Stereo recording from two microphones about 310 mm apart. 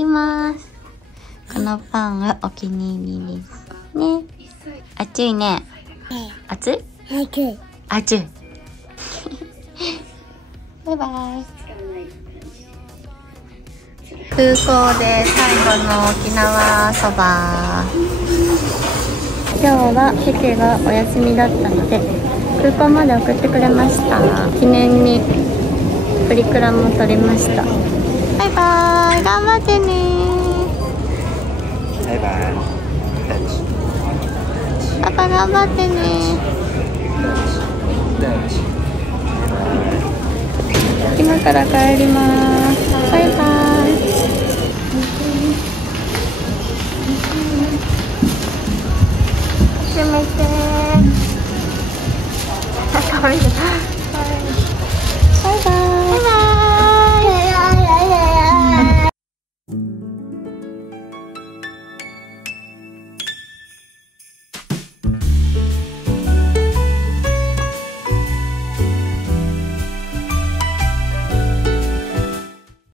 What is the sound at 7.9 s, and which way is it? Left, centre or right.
Speech, centre.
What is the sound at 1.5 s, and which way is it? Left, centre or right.
Speech, centre.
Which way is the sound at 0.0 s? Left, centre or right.
Centre.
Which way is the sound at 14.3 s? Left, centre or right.
Centre.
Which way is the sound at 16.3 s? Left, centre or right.
Centre.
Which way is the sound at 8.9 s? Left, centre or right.
Centre.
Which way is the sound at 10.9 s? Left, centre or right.
Centre.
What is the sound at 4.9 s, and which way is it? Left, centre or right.
A woman's voice, centre.